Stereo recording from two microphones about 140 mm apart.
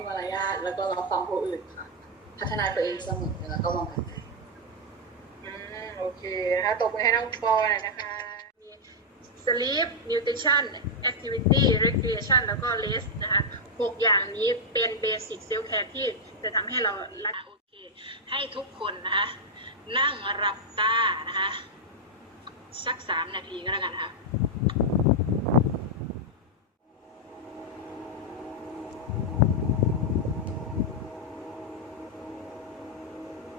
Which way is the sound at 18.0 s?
40° right (ahead or behind).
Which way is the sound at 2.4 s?
30° left (ahead or behind).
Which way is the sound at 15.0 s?
30° right (ahead or behind).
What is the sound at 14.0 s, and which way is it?
Speech, 25° left (ahead or behind).